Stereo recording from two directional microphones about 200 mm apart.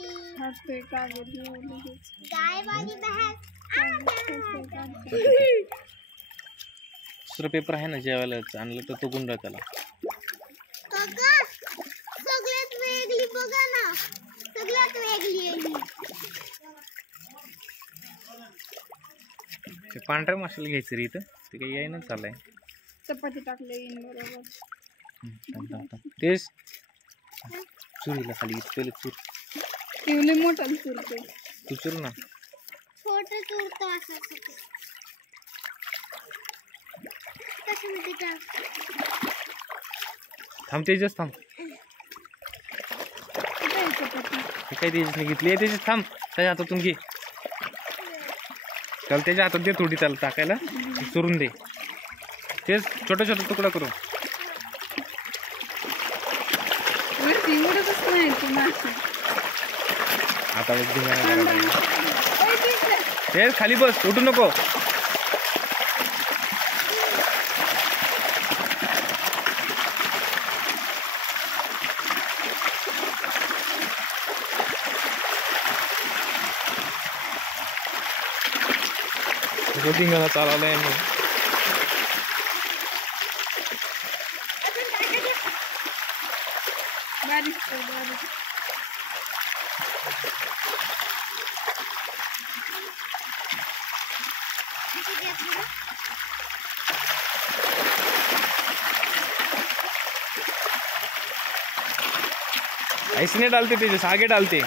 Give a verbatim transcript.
हाथ पे कागज में गाय वाली भैंस दुसरा पेपर आहे ना जेवायला आणलं तर तो गुंडा त्याला काका सगळ्यात वेगळी बघा ना सगळ्यात वेगळी आहे ते पांढरा मसाला घ्यायचं रे इथं ते काही याय ना चाललंय चपाती टाकले इन बरोबर तेच चुरीला खाली पहिले चूर तेवले मोठा चुरतो तू चूर ना छोटा चुरतो असं कसं मध्ये टाक थांब तेजस थांब हे काय तेजसने घेतली तेजस थांब त्याच्या हातातून घे चल त्याच्या हातात दे थोडी त्याला टाकायला चुरून दे तेच छोटा छोटा तुकडा करू आता तेच खाली बस उठू नको धिंगाणा चालवलाय मी ऐसे नहीं डालते तेजस आगे डालते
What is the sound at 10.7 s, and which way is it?
Water, 55° left (ahead or behind).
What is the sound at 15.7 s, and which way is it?
Water, 15° left (ahead or behind).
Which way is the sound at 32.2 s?
55° left (ahead or behind).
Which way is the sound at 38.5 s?
35° right (ahead or behind).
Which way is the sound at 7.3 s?
Centre (ahead or behind).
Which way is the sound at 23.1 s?
50° left (ahead or behind).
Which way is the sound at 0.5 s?
55° left (ahead or behind).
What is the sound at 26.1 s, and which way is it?
Speech, centre (ahead or behind).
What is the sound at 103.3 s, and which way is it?
Speech, 15° right (ahead or behind).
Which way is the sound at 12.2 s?
50° left (ahead or behind).